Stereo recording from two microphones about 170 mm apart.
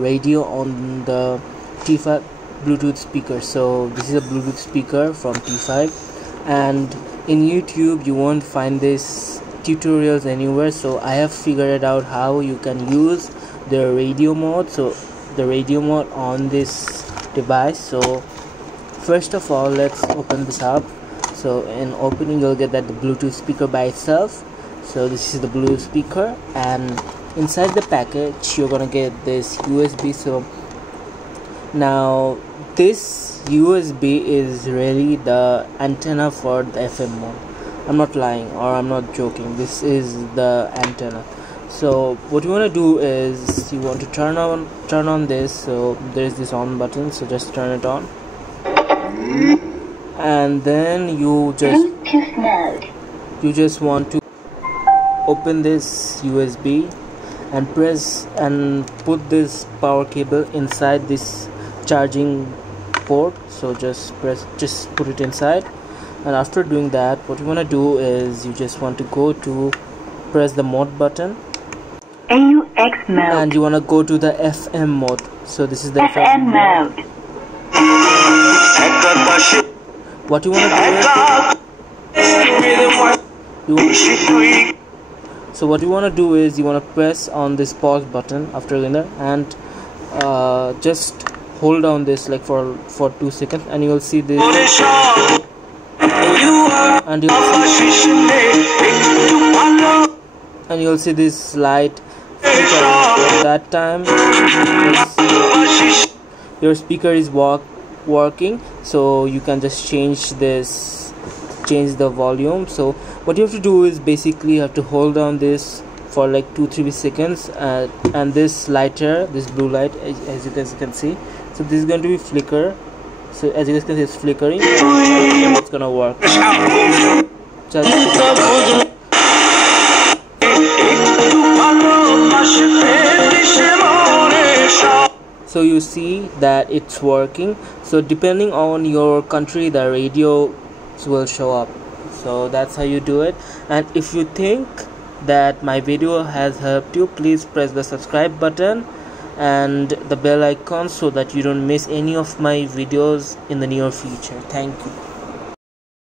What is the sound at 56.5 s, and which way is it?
Speech, 45° left (ahead or behind).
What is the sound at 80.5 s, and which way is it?
Speech, centre (ahead or behind).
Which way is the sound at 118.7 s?
Centre (ahead or behind).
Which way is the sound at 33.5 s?
50° left (ahead or behind).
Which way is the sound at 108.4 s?
50° left (ahead or behind).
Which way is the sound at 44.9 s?
Centre (ahead or behind).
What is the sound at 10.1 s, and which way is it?
Speech, centre (ahead or behind).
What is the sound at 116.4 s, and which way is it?
Speech, 50° left (ahead or behind).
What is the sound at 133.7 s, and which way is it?
Music, 5° right (ahead or behind).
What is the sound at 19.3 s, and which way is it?
Speech, 5° right (ahead or behind).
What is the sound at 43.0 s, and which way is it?
Speech, 50° left (ahead or behind).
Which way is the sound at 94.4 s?
5° right (ahead or behind).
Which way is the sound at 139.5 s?
55° left (ahead or behind).